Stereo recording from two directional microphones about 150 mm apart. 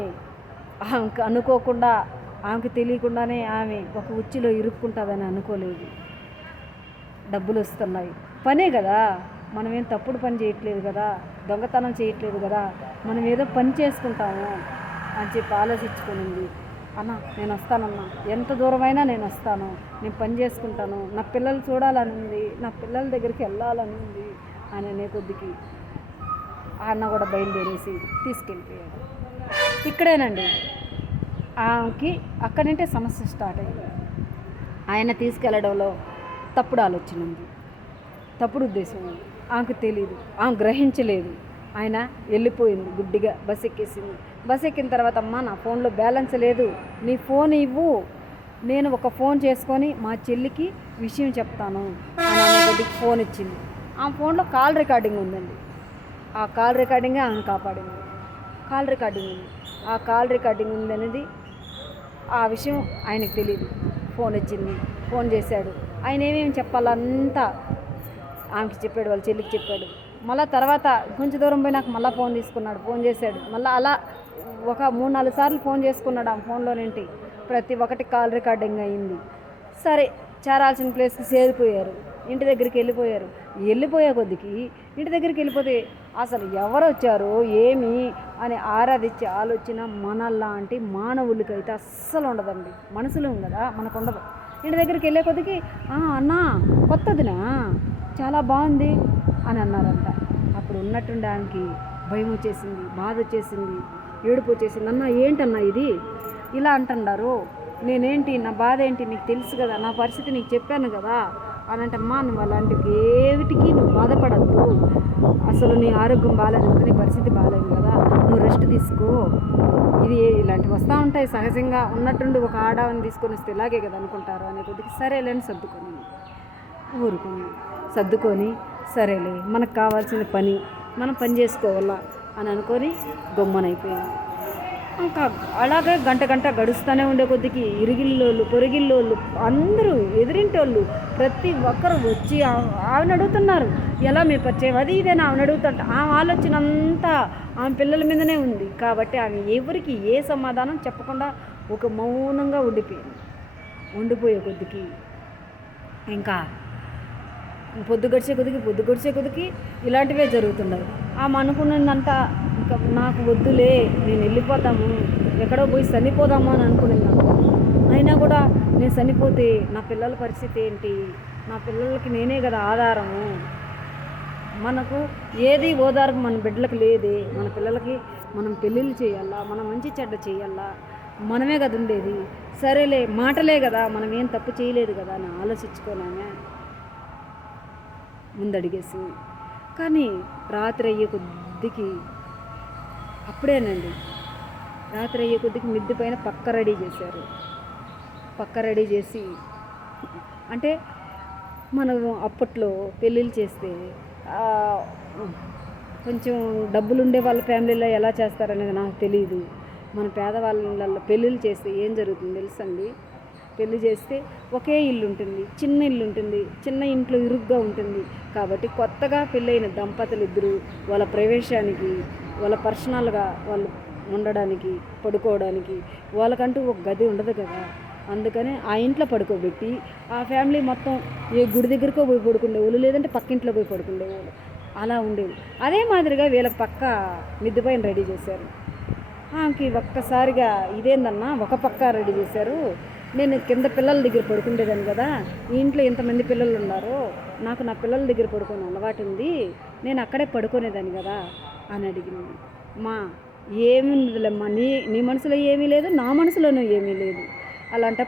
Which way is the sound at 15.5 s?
10° right (ahead or behind).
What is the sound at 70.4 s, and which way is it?
A woman's voice, 5° right (ahead or behind).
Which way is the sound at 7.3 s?
5° right (ahead or behind).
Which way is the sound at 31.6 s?
10° right (ahead or behind).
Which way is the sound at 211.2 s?
5° right (ahead or behind).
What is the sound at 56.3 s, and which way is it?
Speech, 5° right (ahead or behind).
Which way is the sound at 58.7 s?
5° right (ahead or behind).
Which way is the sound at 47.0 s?
5° right (ahead or behind).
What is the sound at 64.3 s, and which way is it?
A woman's voice, centre (ahead or behind).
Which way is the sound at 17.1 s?
15° right (ahead or behind).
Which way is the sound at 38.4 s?
5° right (ahead or behind).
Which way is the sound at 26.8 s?
15° right (ahead or behind).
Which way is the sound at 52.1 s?
10° right (ahead or behind).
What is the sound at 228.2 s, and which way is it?
Speech, centre (ahead or behind).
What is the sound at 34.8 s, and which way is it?
A woman's voice, 10° right (ahead or behind).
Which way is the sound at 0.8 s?
5° right (ahead or behind).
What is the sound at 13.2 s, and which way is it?
Speech, 5° right (ahead or behind).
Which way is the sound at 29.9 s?
10° right (ahead or behind).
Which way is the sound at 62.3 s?
5° right (ahead or behind).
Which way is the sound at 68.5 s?
Centre (ahead or behind).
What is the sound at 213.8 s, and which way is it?
Speech, centre (ahead or behind).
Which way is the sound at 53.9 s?
10° right (ahead or behind).